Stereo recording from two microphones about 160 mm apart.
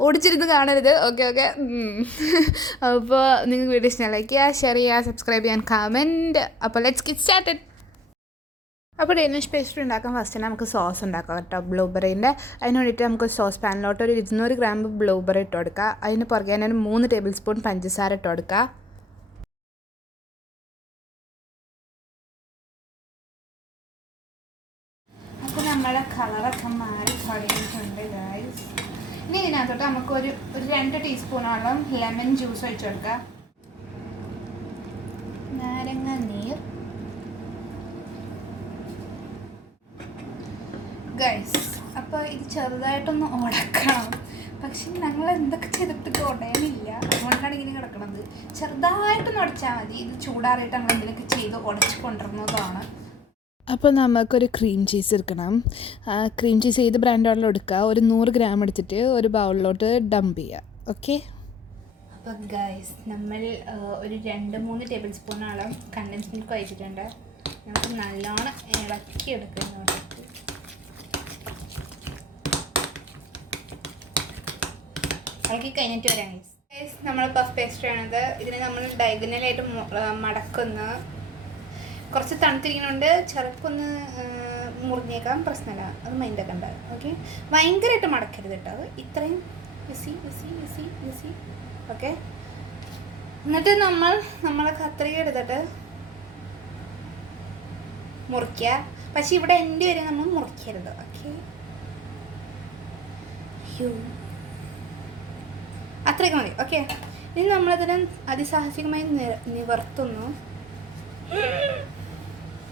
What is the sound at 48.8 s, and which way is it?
A woman's voice, 20° left (ahead or behind).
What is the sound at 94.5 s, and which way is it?
A woman's voice, 45° right (ahead or behind).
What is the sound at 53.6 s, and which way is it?
A woman's voice, 35° left (ahead or behind).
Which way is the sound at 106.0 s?
45° right (ahead or behind).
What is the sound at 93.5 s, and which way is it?
A woman's voice, 30° right (ahead or behind).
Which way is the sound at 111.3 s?
45° right (ahead or behind).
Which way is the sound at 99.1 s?
45° right (ahead or behind).